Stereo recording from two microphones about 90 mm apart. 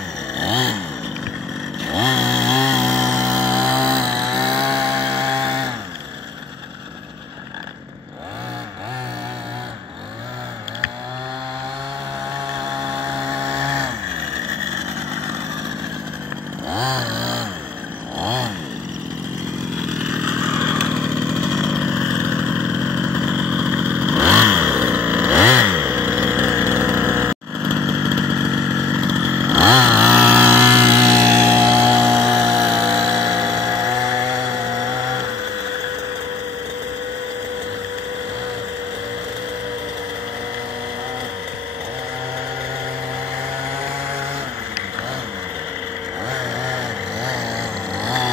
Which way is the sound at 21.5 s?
Centre (ahead or behind).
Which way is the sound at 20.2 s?
15° right (ahead or behind).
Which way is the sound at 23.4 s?
10° right (ahead or behind).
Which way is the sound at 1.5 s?
Centre (ahead or behind).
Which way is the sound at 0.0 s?
10° left (ahead or behind).